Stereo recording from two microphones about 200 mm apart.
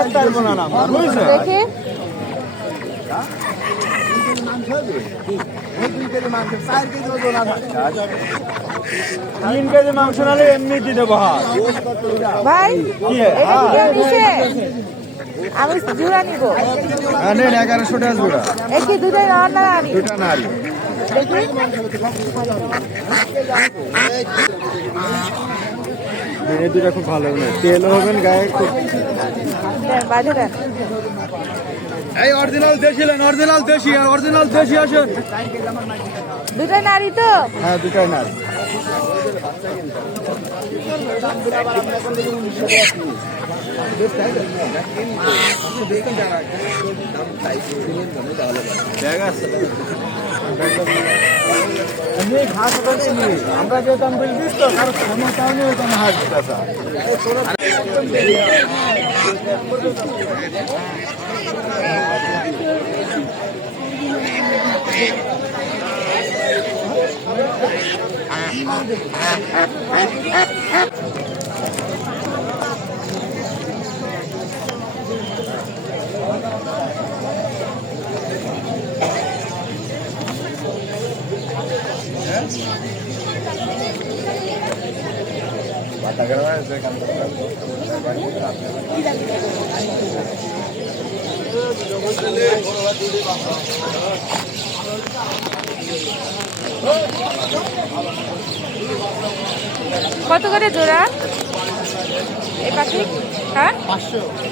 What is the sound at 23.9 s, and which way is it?
Duck, 10° left (ahead or behind).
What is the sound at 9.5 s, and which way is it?
Speech, 5° left (ahead or behind).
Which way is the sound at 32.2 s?
50° left (ahead or behind).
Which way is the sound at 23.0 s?
20° right (ahead or behind).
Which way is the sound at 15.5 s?
15° right (ahead or behind).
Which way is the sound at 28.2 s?
15° left (ahead or behind).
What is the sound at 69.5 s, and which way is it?
Speech, 30° left (ahead or behind).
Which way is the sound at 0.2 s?
10° left (ahead or behind).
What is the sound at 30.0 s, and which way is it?
Speech, 10° right (ahead or behind).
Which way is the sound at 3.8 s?
45° left (ahead or behind).